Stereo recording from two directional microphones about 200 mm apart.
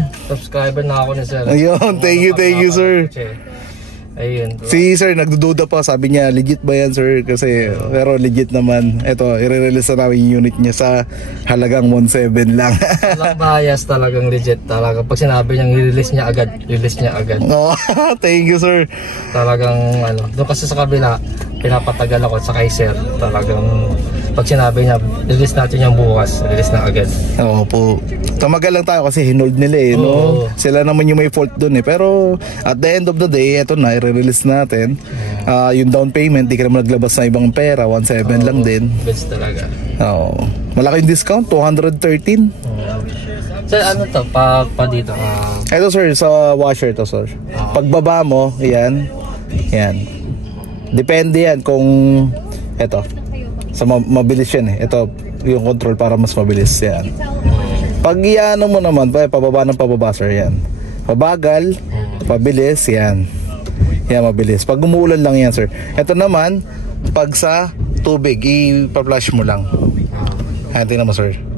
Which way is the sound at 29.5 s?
40° right (ahead or behind).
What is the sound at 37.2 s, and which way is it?
A man's voice, 60° right (ahead or behind).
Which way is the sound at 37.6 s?
45° right (ahead or behind).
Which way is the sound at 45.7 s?
45° right (ahead or behind).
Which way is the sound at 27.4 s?
45° right (ahead or behind).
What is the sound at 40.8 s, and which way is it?
A man's voice, 60° right (ahead or behind).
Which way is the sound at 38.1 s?
55° right (ahead or behind).